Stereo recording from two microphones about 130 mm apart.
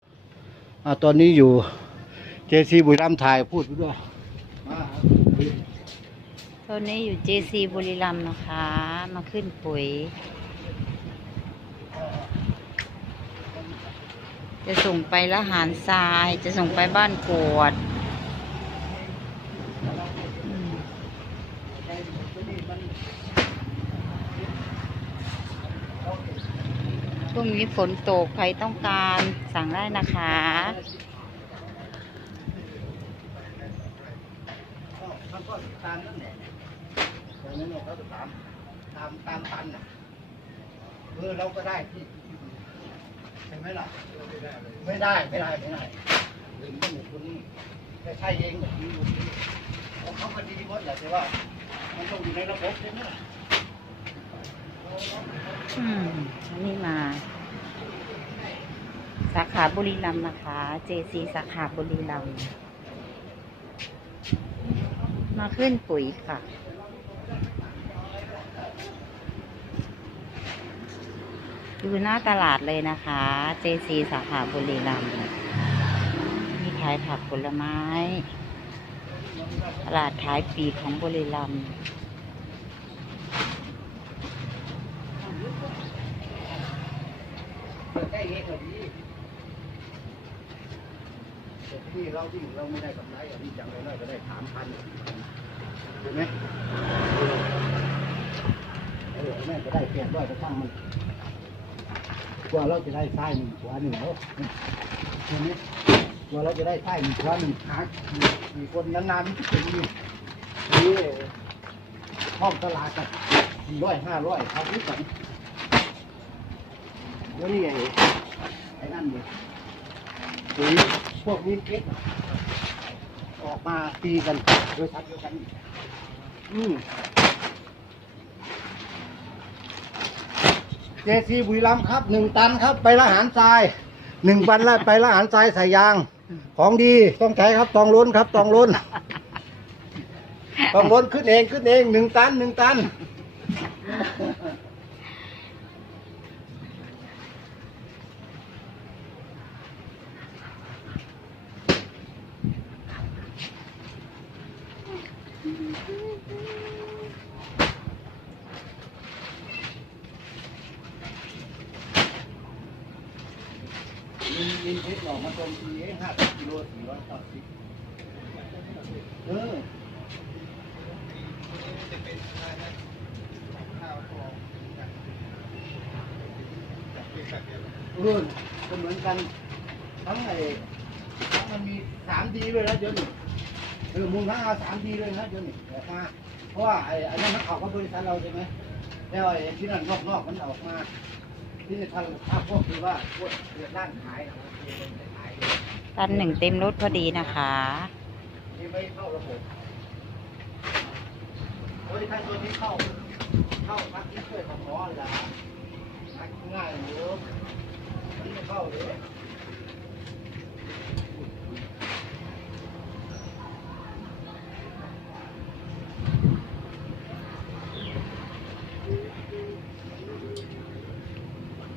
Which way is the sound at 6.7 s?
5° right (ahead or behind).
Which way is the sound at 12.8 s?
90° left.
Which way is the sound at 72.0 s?
20° left (ahead or behind).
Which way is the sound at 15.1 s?
10° left (ahead or behind).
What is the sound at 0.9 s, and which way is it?
Speech, centre (ahead or behind).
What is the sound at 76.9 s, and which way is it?
Speech, 10° left (ahead or behind).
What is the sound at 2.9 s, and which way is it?
Speech, centre (ahead or behind).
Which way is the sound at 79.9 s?
5° right (ahead or behind).